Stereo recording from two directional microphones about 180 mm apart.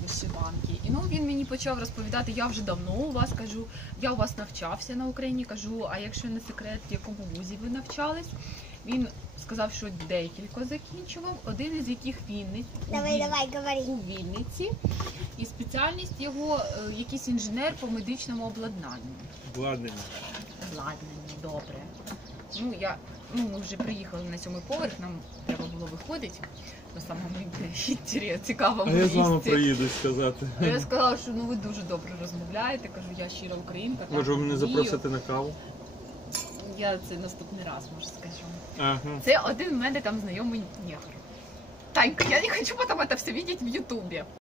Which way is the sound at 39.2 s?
10° right (ahead or behind).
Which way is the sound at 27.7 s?
5° right (ahead or behind).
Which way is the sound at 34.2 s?
20° left (ahead or behind).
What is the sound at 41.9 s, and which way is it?
A woman's voice, 5° right (ahead or behind).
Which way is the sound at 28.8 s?
50° left (ahead or behind).